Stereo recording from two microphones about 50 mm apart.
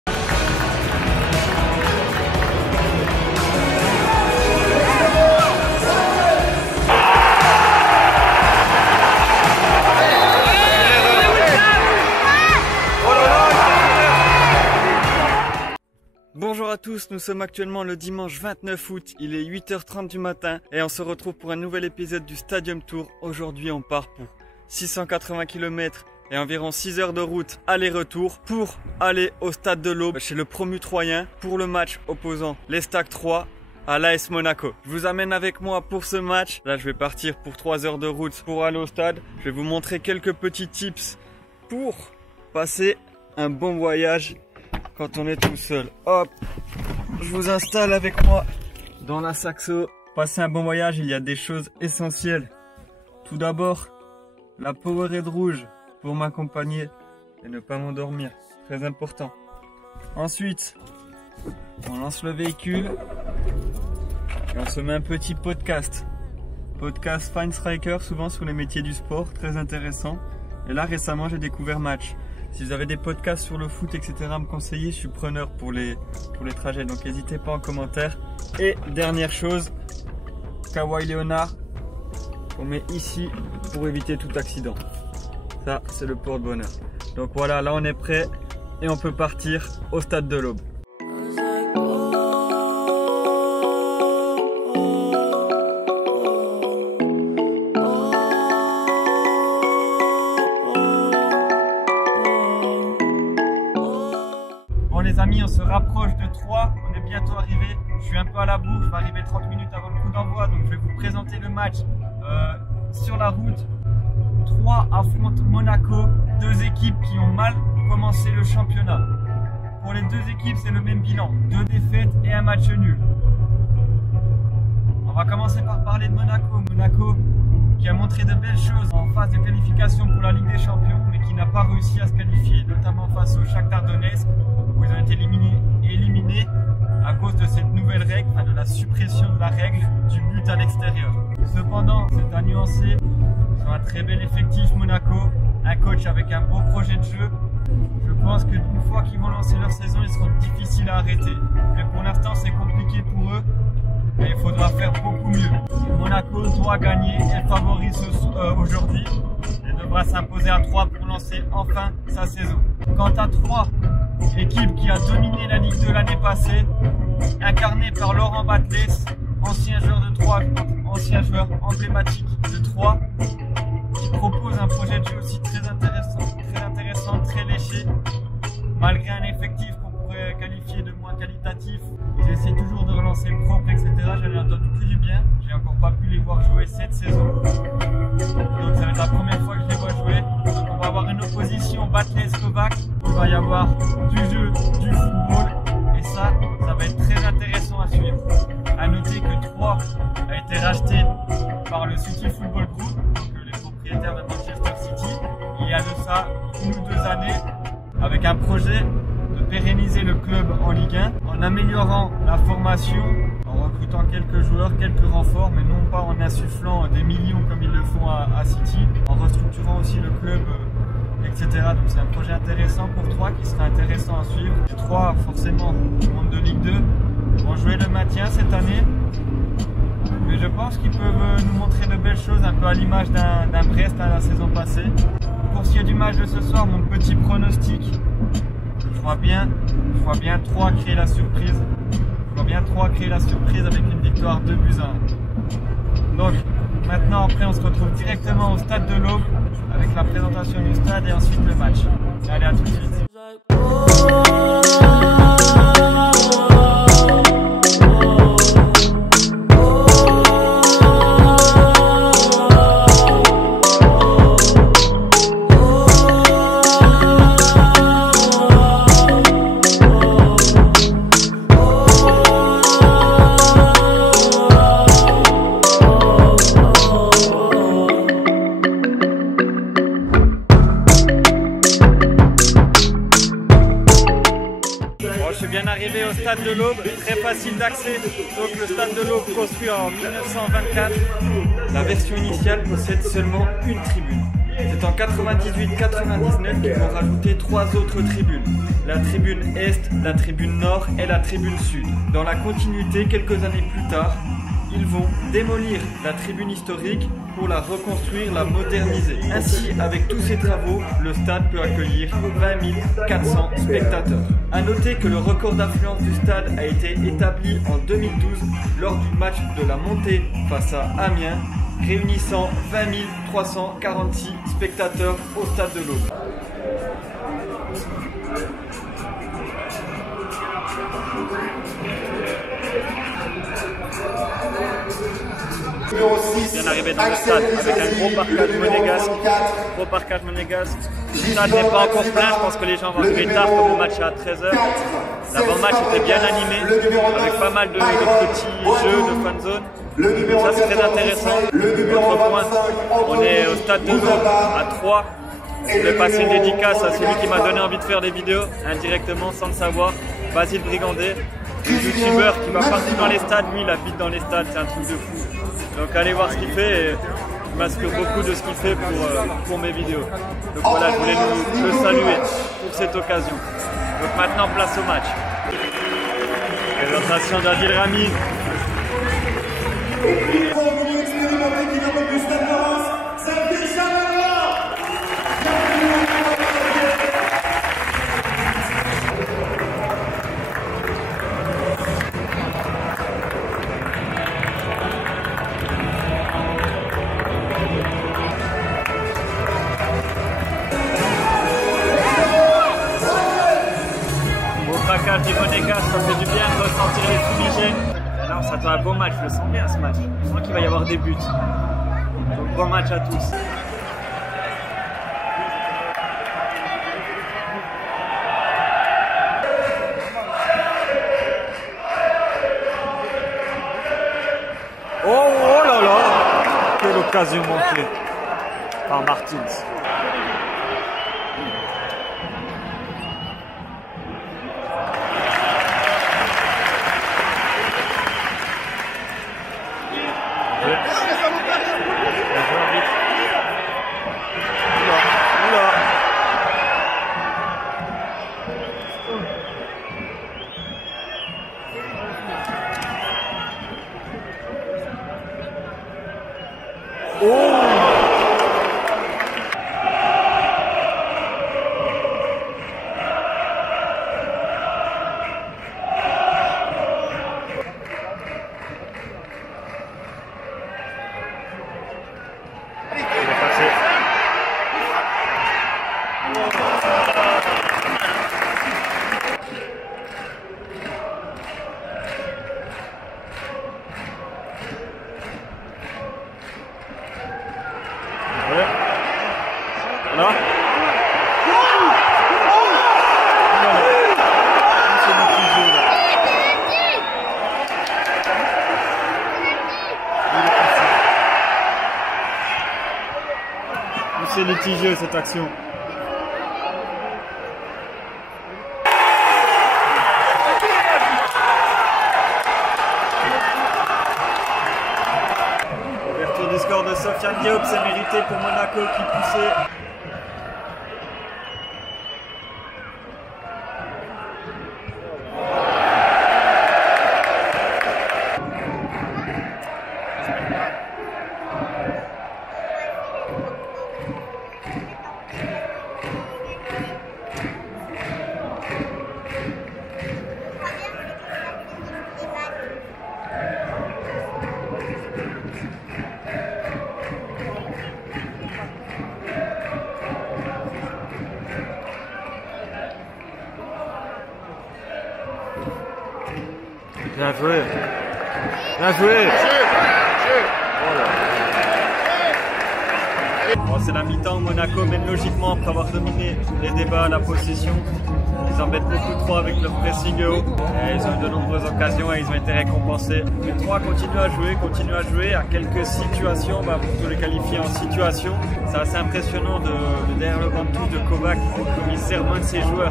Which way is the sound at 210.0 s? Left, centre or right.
Left.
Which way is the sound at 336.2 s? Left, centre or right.
Centre.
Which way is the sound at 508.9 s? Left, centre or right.
Centre.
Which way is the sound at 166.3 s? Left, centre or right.
Centre.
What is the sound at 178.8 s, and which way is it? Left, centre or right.
Speech, centre.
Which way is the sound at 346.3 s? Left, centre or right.
Centre.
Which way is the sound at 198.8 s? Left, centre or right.
Centre.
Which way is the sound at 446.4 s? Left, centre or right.
Left.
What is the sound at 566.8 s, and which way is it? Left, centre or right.
Speech, left.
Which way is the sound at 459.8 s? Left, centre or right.
Centre.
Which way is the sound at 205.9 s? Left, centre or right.
Centre.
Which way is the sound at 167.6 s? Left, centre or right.
Centre.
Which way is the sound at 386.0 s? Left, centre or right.
Centre.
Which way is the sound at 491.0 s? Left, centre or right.
Centre.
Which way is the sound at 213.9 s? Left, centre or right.
Centre.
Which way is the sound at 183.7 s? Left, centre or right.
Centre.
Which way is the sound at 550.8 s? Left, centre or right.
Centre.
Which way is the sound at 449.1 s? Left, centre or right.
Centre.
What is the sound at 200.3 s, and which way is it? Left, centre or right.
Music, centre.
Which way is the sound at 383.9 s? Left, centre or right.
Left.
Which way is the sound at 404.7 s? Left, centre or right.
Left.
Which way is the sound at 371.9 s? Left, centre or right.
Left.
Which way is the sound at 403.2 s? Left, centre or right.
Centre.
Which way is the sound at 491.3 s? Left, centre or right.
Centre.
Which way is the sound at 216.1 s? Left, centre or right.
Left.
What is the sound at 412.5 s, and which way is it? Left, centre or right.
A man's voice, left.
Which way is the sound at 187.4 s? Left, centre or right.
Right.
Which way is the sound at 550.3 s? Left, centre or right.
Centre.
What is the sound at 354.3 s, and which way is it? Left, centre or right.
Speech, centre.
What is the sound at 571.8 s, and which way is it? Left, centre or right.
Speech, left.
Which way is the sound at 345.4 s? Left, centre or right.
Centre.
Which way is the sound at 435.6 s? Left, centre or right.
Centre.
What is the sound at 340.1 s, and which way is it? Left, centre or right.
Speech, left.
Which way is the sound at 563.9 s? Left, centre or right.
Left.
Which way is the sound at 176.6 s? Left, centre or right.
Centre.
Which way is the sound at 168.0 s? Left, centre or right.
Left.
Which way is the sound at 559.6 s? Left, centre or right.
Centre.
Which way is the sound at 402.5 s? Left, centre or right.
Centre.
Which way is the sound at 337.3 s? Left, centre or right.
Centre.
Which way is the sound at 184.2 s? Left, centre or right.
Centre.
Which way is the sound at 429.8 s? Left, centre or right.
Left.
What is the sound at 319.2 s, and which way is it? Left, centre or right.
Speech, centre.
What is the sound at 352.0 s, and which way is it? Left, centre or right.
Speech, centre.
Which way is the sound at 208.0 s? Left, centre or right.
Left.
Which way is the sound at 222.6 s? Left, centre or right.
Centre.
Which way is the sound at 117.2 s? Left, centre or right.
Centre.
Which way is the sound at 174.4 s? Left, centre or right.
Centre.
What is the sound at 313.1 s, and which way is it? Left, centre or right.
Speech, centre.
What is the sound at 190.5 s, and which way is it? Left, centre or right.
Music, centre.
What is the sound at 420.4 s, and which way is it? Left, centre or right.
Chant, centre.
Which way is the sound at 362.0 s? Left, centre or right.
Centre.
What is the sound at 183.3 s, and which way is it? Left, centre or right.
Music, centre.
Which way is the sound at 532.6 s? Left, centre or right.
Centre.